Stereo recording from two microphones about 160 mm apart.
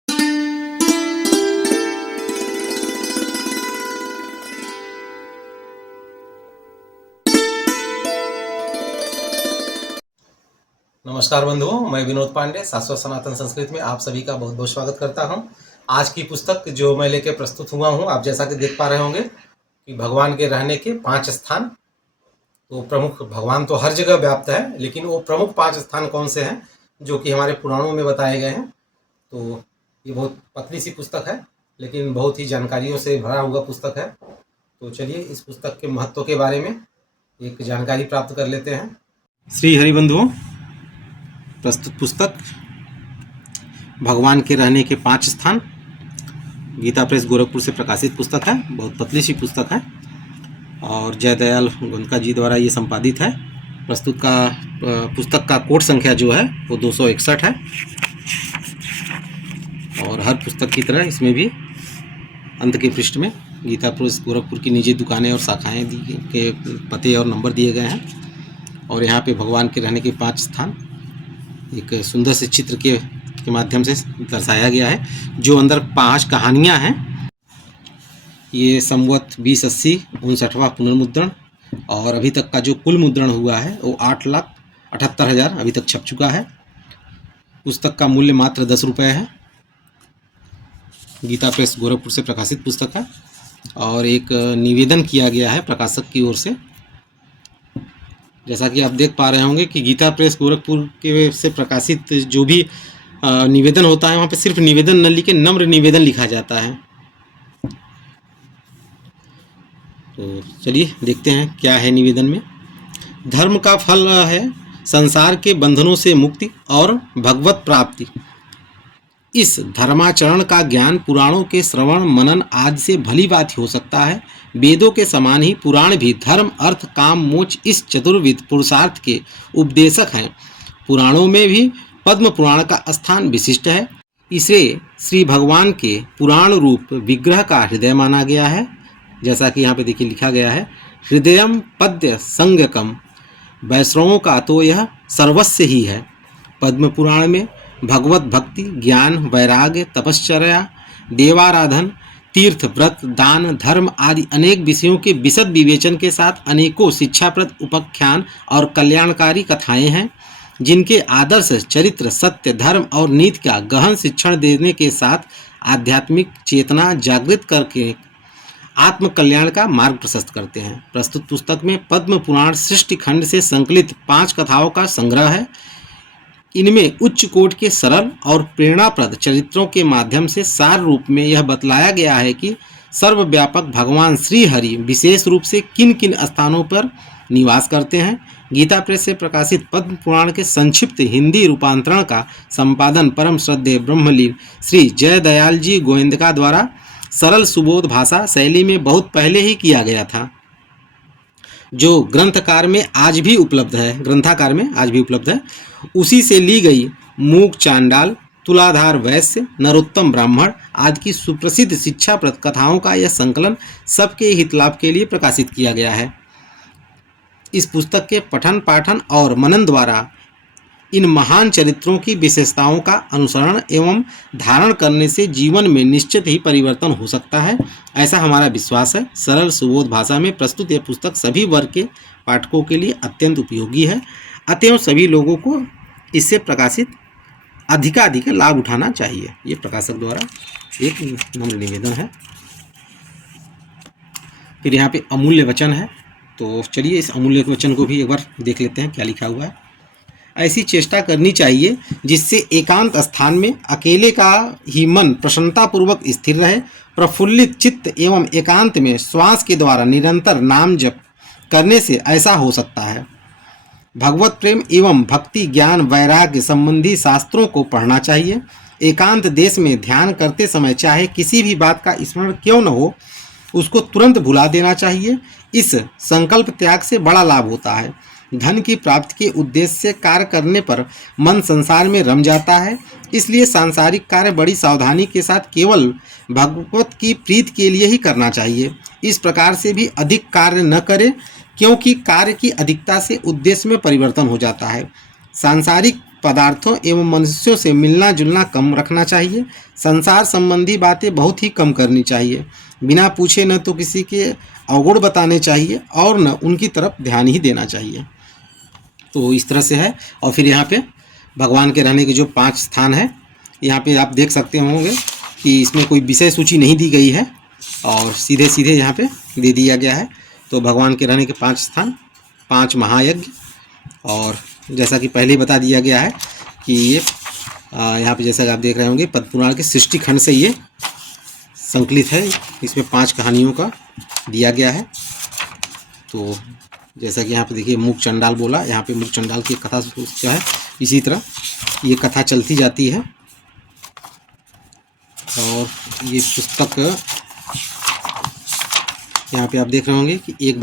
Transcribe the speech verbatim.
नमस्कार बंधुओं, मैं विनोद पांडे शाश्वत सनातन संस्कृत में आप सभी का बहुत बहुत स्वागत करता हूं। आज की पुस्तक जो मैं लेके प्रस्तुत हुआ हूं, आप जैसा कि देख पा रहे होंगे कि भगवान के रहने के पांच स्थान। तो प्रमुख भगवान तो हर जगह व्याप्त है, लेकिन वो प्रमुख पांच स्थान कौन से हैं जो कि हमारे पुराणों में बताए गए हैं। तो ये बहुत पतली सी पुस्तक है, लेकिन बहुत ही जानकारियों से भरा हुआ पुस्तक है। तो चलिए इस पुस्तक के महत्व के बारे में एक जानकारी प्राप्त कर लेते हैं। श्री हरि बंधुओं, प्रस्तुत पुस्तक भगवान के रहने के पांच स्थान गीता प्रेस गोरखपुर से प्रकाशित पुस्तक है। बहुत पतली सी पुस्तक है और जयदयाल गोंदका जी द्वारा ये संपादित है। प्रस्तुत का पुस्तक का कोड संख्या जो है वो दो सौ इकसठ है और हर पुस्तक की तरह इसमें भी अंत के पृष्ठ में गीता प्रेस गोरखपुर की निजी दुकानें और शाखाएं के पते और नंबर दिए गए हैं। और यहाँ पे भगवान के रहने के पांच स्थान एक सुंदर से चित्र के के माध्यम से दर्शाया गया है। जो अंदर पांच कहानियां हैं, ये संवत बीस अस्सी उनसठवां पुनर्मुद्रण और अभी तक का जो कुल मुद्रण हुआ है वो आठ लाख अठहत्तर हज़ार अभी तक छप चुका है। पुस्तक का मूल्य मात्र दस रुपये है। गीता प्रेस गोरखपुर से प्रकाशित पुस्तक है और एक निवेदन किया गया है प्रकाशक की ओर से। जैसा कि आप देख पा रहे होंगे कि गीता प्रेस गोरखपुर के से प्रकाशित जो भी निवेदन होता है, वहाँ पे सिर्फ निवेदन न लिखे नम्र निवेदन लिखा जाता है। तो चलिए देखते हैं क्या है निवेदन में। धर्म का फल है संसार के बंधनों से मुक्ति और भगवत प्राप्ति। इस धर्माचरण का ज्ञान पुराणों के श्रवण मनन आदि से भली बात हो सकता है। वेदों के समान ही पुराण भी धर्म अर्थ काम मोक्ष इस चतुर्विध पुरुषार्थ के उपदेशक हैं। पुराणों में भी पद्म पुराण का स्थान विशिष्ट है। इसे श्री भगवान के पुराण रूप विग्रह का हृदय माना गया है। जैसा कि यहाँ पे देखिए लिखा गया है, हृदयम पद्य संज्ञकम। वैष्णवों का तो यह सर्वस्व ही है। पद्म पुराण में भगवत भक्ति, ज्ञान, वैराग्य, तपश्चर्या, देवाराधन, तीर्थ व्रत, दान, धर्म आदि अनेक विषयों के विशद विवेचन के साथ अनेकों शिक्षाप्रद उपाख्यान और कल्याणकारी कथाएं हैं, जिनके आदर्श, चरित्र, सत्य, धर्म और नीति का गहन शिक्षण देने के साथ आध्यात्मिक चेतना जागृत करके आत्म कल्याण का मार्ग प्रशस्त करते हैं। प्रस्तुत पुस्तक में पद्म पुराण सृष्टि खंड से संकलित पांच कथाओं का संग्रह है। इनमें उच्च कोटि के सरल और प्रेरणाप्रद चरित्रों के माध्यम से सार रूप में यह बतलाया गया है कि सर्वव्यापक भगवान श्री हरि विशेष रूप से किन किन स्थानों पर निवास करते हैं। गीता प्रेस से प्रकाशित पद्म पुराण के संक्षिप्त हिंदी रूपांतरण का संपादन परम श्रद्धेय ब्रह्मलीन श्री जयदयाल जी गोविंदका द्वारा सरल सुबोध भाषा शैली में बहुत पहले ही किया गया था, जो ग्रंथकार में आज भी उपलब्ध है ग्रंथाकार में आज भी उपलब्ध है। उसी से ली गई मूक चांडाल, तुलाधार वैश्य, नरोत्तम ब्राह्मण आदि की सुप्रसिद्ध शिक्षाप्रद कथाओं का यह संकलन सबके हितलाभ के लिए प्रकाशित किया गया है। इस पुस्तक के पठन पाठन और मनन द्वारा इन महान चरित्रों की विशेषताओं का अनुसरण एवं धारण करने से जीवन में निश्चित ही परिवर्तन हो सकता है, ऐसा हमारा विश्वास है। सरल सुबोध भाषा में प्रस्तुत यह पुस्तक सभी वर्ग के पाठकों के लिए अत्यंत उपयोगी है, अतएव सभी लोगों को इससे प्रकाशित अधिकाधिक लाभ उठाना चाहिए। ये प्रकाशक द्वारा एक नम्र निवेदन है। फिर यहाँ पे अमूल्य वचन है, तो चलिए इस अमूल्य वचन को भी एक बार देख लेते हैं क्या लिखा हुआ है। ऐसी चेष्टा करनी चाहिए जिससे एकांत स्थान में अकेले का ही मन प्रसन्नतापूर्वक स्थिर रहे, प्रफुल्लित चित्त एवं एकांत में श्वास के द्वारा निरंतर नाम जप करने से ऐसा हो सकता है। भगवत प्रेम एवं भक्ति ज्ञान वैराग्य संबंधी शास्त्रों को पढ़ना चाहिए। एकांत देश में ध्यान करते समय चाहे किसी भी बात का स्मरण क्यों न हो, उसको तुरंत भुला देना चाहिए। इस संकल्प त्याग से बड़ा लाभ होता है। धन की प्राप्ति के उद्देश्य से कार्य करने पर मन संसार में रम जाता है, इसलिए सांसारिक कार्य बड़ी सावधानी के साथ केवल भगवत की प्रीति के लिए ही करना चाहिए। इस प्रकार से भी अधिक कार्य न करें, क्योंकि कार्य की अधिकता से उद्देश्य में परिवर्तन हो जाता है। सांसारिक पदार्थों एवं मनुष्यों से मिलना जुलना कम रखना चाहिए। संसार संबंधी बातें बहुत ही कम करनी चाहिए। बिना पूछे न तो किसी के अवगुण बताने चाहिए और न उनकी तरफ ध्यान ही देना चाहिए। तो इस तरह से है। और फिर यहाँ पे भगवान के रहने के जो पांच स्थान है, यहाँ पे आप देख सकते होंगे कि इसमें कोई विषय सूची नहीं दी गई है और सीधे सीधे यहाँ पे दे दिया गया है। तो भगवान के रहने के पांच स्थान, पांच महायज्ञ, और जैसा कि पहले ही बता दिया गया है कि ये यहाँ पे जैसा कि आप देख रहे होंगे पद्म पुराण के सृष्टि खंड से ये संकलित है। इसमें पांच कहानियों का दिया गया है। तो जैसा कि यहाँ पे देखिए मूक चंडाल बोला, यहाँ पे मूक चंडाल की कथा क्या है, इसी तरह ये कथा चलती जाती है। और ये पुस्तक यहाँ पे आप देख रहे होंगे कि एक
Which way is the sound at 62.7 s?
65° left (ahead or behind).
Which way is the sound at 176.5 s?
65° left (ahead or behind).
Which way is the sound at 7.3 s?
Centre (ahead or behind).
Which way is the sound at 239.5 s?
65° left (ahead or behind).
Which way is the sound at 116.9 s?
65° left (ahead or behind).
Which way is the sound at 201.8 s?
65° left (ahead or behind).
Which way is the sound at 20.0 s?
10° left (ahead or behind).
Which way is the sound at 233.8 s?
55° left (ahead or behind).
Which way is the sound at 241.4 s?
60° left (ahead or behind).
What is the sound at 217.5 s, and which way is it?
Speech, 65° left (ahead or behind).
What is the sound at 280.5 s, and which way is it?
Speech, 60° left (ahead or behind).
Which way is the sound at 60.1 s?
60° left (ahead or behind).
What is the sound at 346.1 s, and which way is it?
Speech, 60° left (ahead or behind).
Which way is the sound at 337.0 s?
60° left (ahead or behind).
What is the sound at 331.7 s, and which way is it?
Speech, 60° left (ahead or behind).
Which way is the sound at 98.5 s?
65° left (ahead or behind).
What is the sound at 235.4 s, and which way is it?
Speech, 50° left (ahead or behind).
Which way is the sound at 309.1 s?
55° left (ahead or behind).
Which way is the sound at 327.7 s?
65° left (ahead or behind).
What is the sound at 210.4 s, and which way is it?
Speech, 65° left (ahead or behind).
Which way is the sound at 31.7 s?
10° left (ahead or behind).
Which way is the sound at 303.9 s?
60° left (ahead or behind).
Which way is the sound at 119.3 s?
65° left (ahead or behind).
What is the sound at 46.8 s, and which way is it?
Speech, 45° left (ahead or behind).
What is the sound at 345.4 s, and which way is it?
Speech, 40° left (ahead or behind).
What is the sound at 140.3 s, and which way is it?
A man's voice, 60° left (ahead or behind).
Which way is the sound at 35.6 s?
10° left (ahead or behind).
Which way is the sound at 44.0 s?
55° left (ahead or behind).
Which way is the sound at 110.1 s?
65° left (ahead or behind).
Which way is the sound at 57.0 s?
55° left (ahead or behind).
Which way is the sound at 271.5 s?
40° left (ahead or behind).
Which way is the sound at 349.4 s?
60° left (ahead or behind).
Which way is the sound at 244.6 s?
70° left (ahead or behind).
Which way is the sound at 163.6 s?
65° left (ahead or behind).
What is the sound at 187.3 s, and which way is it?
Speech, 65° left (ahead or behind).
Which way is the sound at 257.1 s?
55° left (ahead or behind).